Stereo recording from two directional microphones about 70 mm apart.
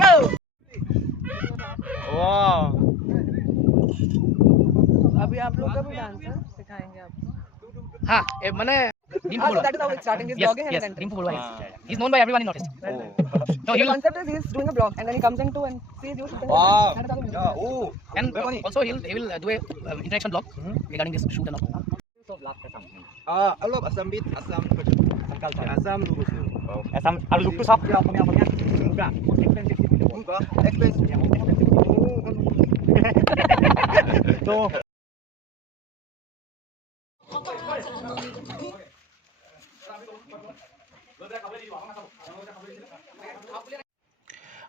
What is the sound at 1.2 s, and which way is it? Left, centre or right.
Fowl, right.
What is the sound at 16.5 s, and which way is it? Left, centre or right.
Speech, right.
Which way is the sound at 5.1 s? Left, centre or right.
Centre.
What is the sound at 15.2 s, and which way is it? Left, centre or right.
Speech, right.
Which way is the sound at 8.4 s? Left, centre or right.
Left.